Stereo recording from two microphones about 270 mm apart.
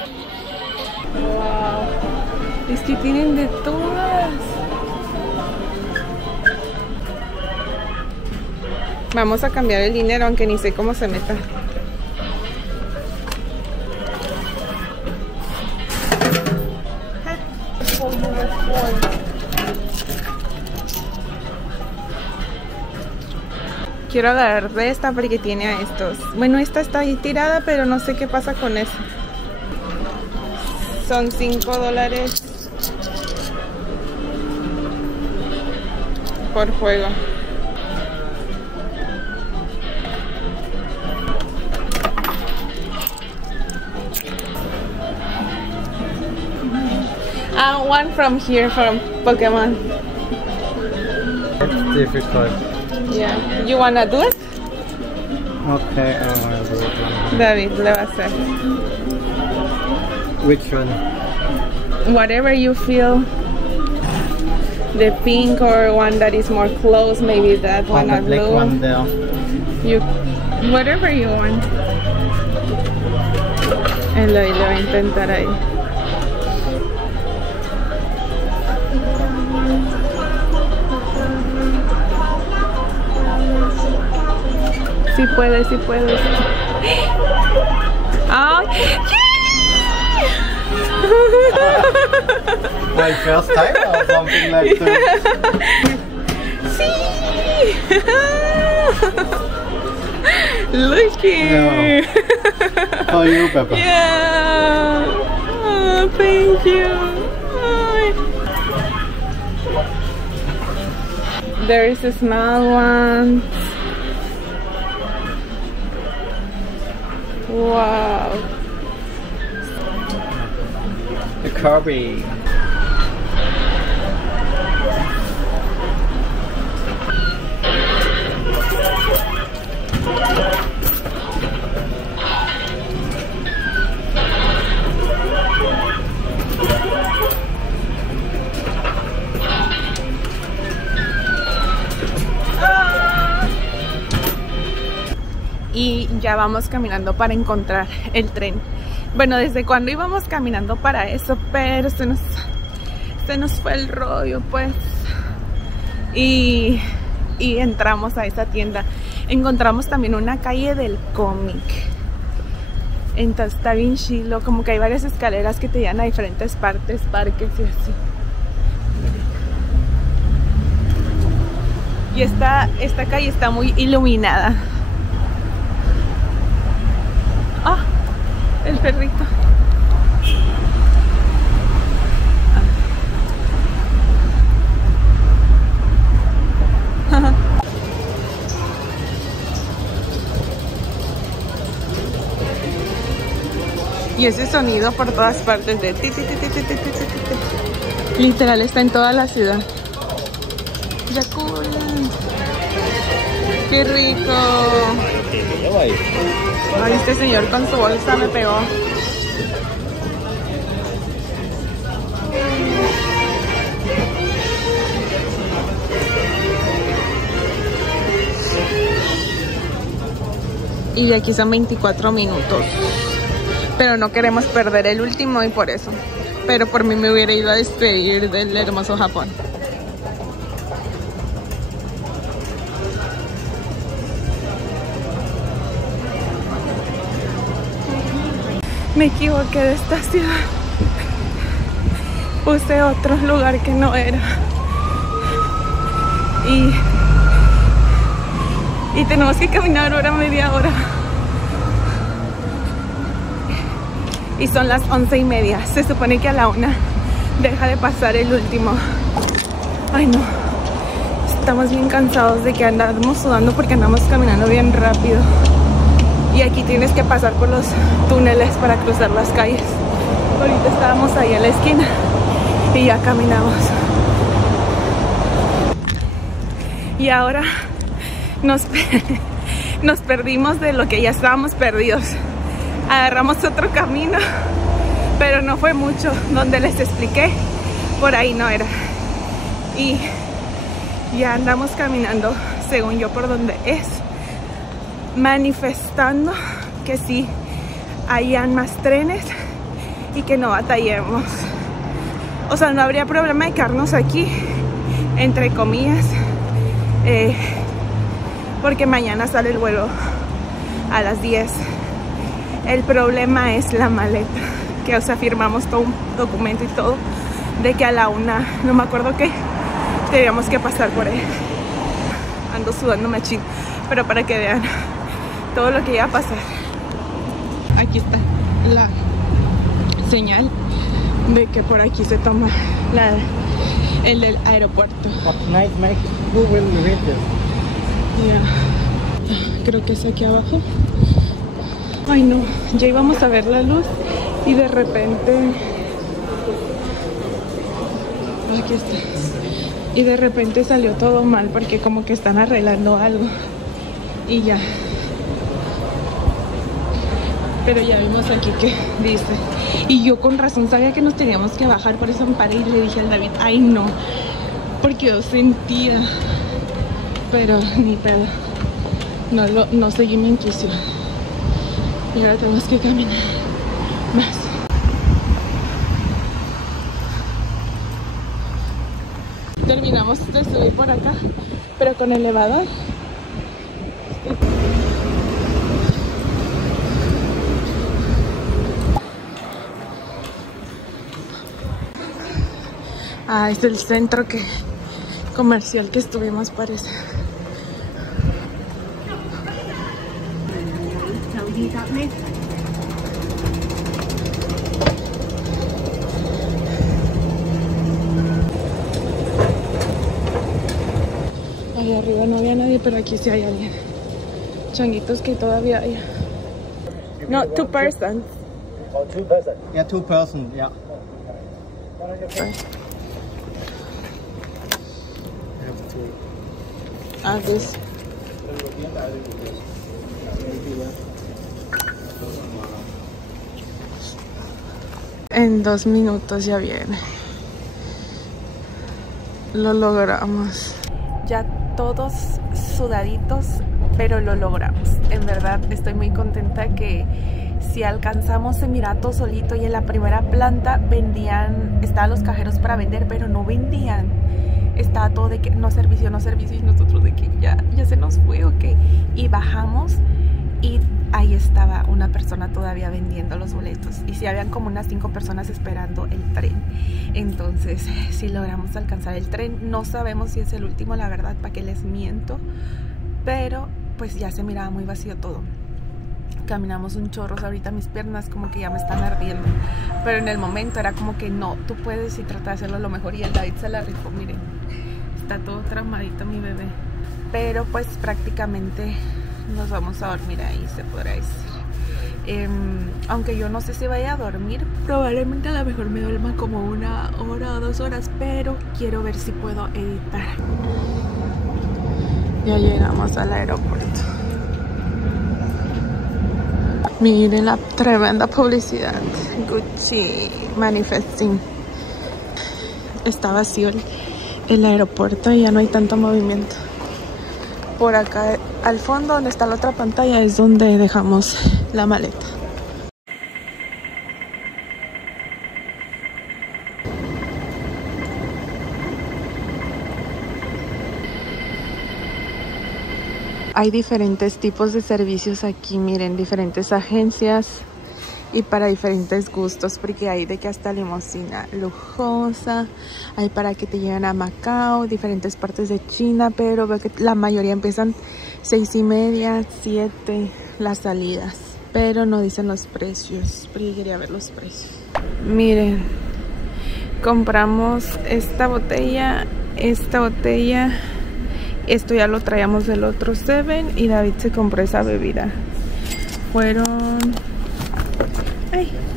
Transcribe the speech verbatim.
Wow, es que tienen de todas. Vamos a cambiar el dinero, aunque ni sé cómo se meta. Quiero agarrar de esta porque tiene a estos. Bueno, esta está ahí tirada, pero no sé qué pasa con eso. Son cinco dólares por juego. Uh, one from here, from Pokemon. Difficult. Yeah. You wanna do it? Okay, I wanna do it. David, le va a hacer. Which one? Whatever you feel. The pink or one that is more close, maybe that oh, one or blue. Black one there. You, whatever you want. Eloy lo va a intentar ahí. Sí puedes, sí puedes. Oh, like first time or something like that? Sí. Lucky. No. For you, Peppa. Yeah. Oh, thank you. Oh. There is a small one. Wow. The Kirby. Y ya vamos caminando para encontrar el tren. Bueno, desde cuando íbamos caminando para eso, pero se nos, se nos fue el rollo, pues. Y, y entramos a esa tienda. Encontramos también una calle del cómic. Entonces está bien chilo, como que hay varias escaleras que te llevan a diferentes partes, parques y así. Y esta, esta calle está muy iluminada. Ah, el perrito. Ah. Y ese sonido por todas partes de ti, ti, ti, ti, ti, ti, ti, ti. Literal está en toda la ciudad. Yakula. Qué rico. Ay, este señor con su bolsa me pegó. Y aquí son veinticuatro minutos. Pero no queremos perder el último y por eso. Pero por mí me hubiera ido a despedir del hermoso Japón. Me equivoqué de estación. Puse otro lugar que no era. Y, y tenemos que caminar ahora media hora. Y son las once y media. Se supone que a la una deja de pasar el último. Ay no. Estamos bien cansados de que andamos sudando porque andamos caminando bien rápido. Y aquí tienes que pasar por los túneles para cruzar las calles. Ahorita estábamos ahí en la esquina y ya caminamos. Y ahora nos, nos perdimos de lo que ya estábamos perdidos. Agarramos otro camino, pero no fue mucho. Donde les expliqué, por ahí no era. Y ya andamos caminando, según yo, por donde es. manifestando que sí hayan más trenes y que no batallemos. O sea, no habría problema de quedarnos aquí, entre comillas, eh, porque mañana sale el vuelo a las diez. El problema es la maleta, que o sea, firmamos todo un documento y todo de que a la una, no me acuerdo qué, teníamos que pasar por él. Ando sudando machín, pero para que vean todo lo que iba a pasar. Aquí está la señal de que por aquí se toma la, el del aeropuerto. Yeah. Creo que es aquí abajo. Ay no, ya íbamos a ver la luz y de repente aquí está. Y de repente salió todo mal porque como que están arreglando algo y ya. Pero ya vimos aquí que dice. Y yo con razón sabía que nos teníamos que bajar, por eso me paré y le dije al David, ay no, porque yo sentía, pero ni pedo, no, lo, no seguí mi intuición. Y ahora tenemos que caminar más. Terminamos de subir por acá, pero con elevador. Ah, es el centro que comercial que estuvimos, parece. Ahí arriba no había nadie, pero aquí sí hay alguien. Changuitos que todavía hay. No, two persons. Oh, two persons. Yeah, two persons, yeah. Ah, this. En dos minutos ya viene. Lo logramos. Ya todos sudaditos, pero lo logramos. En verdad estoy muy contenta que si alcanzamos Emirato solito, y en la primera planta vendían, estaban los cajeros para vender, pero no vendían. Estaba todo de que no servicio, no servicio, y nosotros de que ya, ya se nos fue o qué. Y bajamos y ahí estaba una persona todavía vendiendo los boletos. Y sí, habían como unas cinco personas esperando el tren. Entonces, sí logramos alcanzar el tren. No sabemos si es el último, la verdad, para que les miento. Pero, pues ya se miraba muy vacío todo. Caminamos un chorro, ahorita mis piernas como que ya me están ardiendo. Pero en el momento era como que no, tú puedes y trata de hacerlo lo mejor. Y el David se la rifó, miren. Está todo traumadito mi bebé. Pero pues prácticamente nos vamos a dormir ahí, se podrá decir. Eh, aunque yo no sé si vaya a dormir, probablemente a lo mejor me duerma como una hora o dos horas, pero quiero ver si puedo editar. Ya llegamos al aeropuerto. Miren la tremenda publicidad. Gucci Manifesting. Está vacío el, el aeropuerto y ya no hay tanto movimiento. Por acá al fondo donde está la otra pantalla es donde dejamos la maleta. Hay diferentes tipos de servicios aquí, miren, diferentes agencias y para diferentes gustos, porque hay de que hasta limusina lujosa, hay para que te lleven a Macao, diferentes partes de China, pero veo que la mayoría empiezan seis y media, siete las salidas, pero no dicen los precios, porque quería ver los precios. Miren, compramos esta botella, esta botella, esto ya lo traíamos del otro Seven y David se compró esa bebida. Fueron... ¡Ay!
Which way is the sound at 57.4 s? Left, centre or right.
Centre.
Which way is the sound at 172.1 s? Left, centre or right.
Centre.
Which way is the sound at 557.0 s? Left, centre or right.
Centre.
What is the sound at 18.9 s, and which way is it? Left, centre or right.
Ratchet, centre.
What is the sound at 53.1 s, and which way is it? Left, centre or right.
A woman's voice, centre.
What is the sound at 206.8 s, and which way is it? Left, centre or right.
Speech, centre.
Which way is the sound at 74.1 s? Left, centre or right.
Centre.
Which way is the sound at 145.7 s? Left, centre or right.
Centre.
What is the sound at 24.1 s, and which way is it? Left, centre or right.
A woman's voice, centre.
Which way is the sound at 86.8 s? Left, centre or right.
Centre.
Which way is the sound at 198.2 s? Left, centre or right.
Centre.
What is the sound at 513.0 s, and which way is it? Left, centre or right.
A woman's voice, centre.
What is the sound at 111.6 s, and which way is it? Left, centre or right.
Speech, centre.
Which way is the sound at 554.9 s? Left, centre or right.
Centre.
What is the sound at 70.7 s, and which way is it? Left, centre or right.
A woman's voice, centre.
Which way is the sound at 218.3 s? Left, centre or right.
Centre.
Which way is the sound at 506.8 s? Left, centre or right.
Centre.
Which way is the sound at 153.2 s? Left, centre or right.
Centre.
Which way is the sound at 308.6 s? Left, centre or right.
Centre.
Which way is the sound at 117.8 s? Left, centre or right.
Centre.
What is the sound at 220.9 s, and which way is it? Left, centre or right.
Speech, centre.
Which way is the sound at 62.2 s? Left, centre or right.
Centre.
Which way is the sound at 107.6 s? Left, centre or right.
Centre.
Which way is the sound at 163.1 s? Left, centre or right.
Centre.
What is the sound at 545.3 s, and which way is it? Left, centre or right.
Speech, centre.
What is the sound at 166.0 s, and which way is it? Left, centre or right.
Speech, centre.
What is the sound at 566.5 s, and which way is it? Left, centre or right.
A woman's voice, centre.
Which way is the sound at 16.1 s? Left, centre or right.
Centre.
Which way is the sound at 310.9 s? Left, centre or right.
Centre.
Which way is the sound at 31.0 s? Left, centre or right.
Centre.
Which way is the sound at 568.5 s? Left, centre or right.
Centre.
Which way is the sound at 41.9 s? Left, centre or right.
Centre.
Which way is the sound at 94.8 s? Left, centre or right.
Centre.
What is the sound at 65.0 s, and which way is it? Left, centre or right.
A woman's voice, centre.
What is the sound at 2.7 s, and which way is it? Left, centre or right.
Speech, centre.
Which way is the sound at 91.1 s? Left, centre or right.
Centre.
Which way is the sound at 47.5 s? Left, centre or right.
Centre.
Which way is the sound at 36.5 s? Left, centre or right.
Centre.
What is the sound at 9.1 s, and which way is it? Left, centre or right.
Speech, centre.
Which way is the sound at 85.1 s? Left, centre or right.
Centre.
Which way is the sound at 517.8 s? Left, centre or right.
Centre.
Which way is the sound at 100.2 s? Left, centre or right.
Centre.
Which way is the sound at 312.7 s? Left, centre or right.
Centre.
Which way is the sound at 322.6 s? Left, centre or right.
Centre.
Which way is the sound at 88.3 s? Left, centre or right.
Centre.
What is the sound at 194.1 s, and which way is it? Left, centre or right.
Speech, centre.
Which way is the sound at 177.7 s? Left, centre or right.
Centre.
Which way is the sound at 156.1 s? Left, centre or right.
Centre.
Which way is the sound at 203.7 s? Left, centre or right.
Centre.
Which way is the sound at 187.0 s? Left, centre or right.
Centre.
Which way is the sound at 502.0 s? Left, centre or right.
Centre.